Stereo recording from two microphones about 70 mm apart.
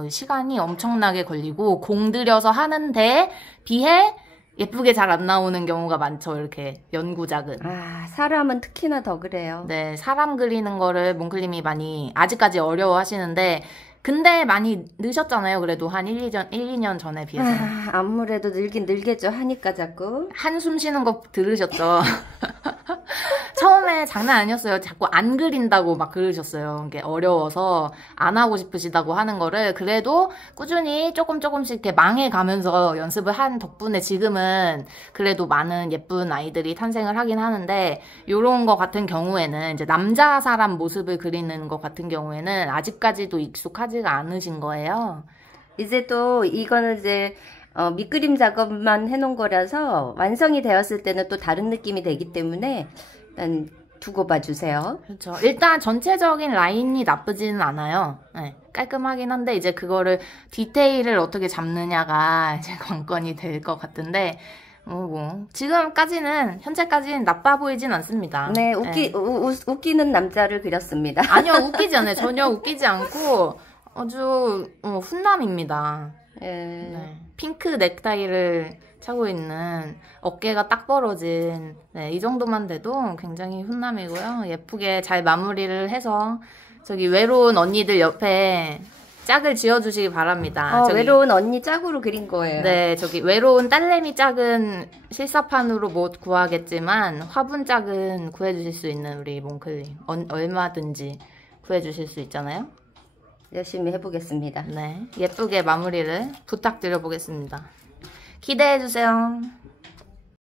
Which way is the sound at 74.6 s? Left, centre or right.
Right.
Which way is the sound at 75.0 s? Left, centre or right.
Right.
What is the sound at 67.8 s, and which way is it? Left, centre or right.
A woman's voice, centre.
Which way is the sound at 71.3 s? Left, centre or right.
Right.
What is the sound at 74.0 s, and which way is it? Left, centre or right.
A woman's voice, right.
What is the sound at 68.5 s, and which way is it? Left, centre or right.
A woman's voice, left.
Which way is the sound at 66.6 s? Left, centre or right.
Centre.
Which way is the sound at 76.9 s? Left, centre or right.
Right.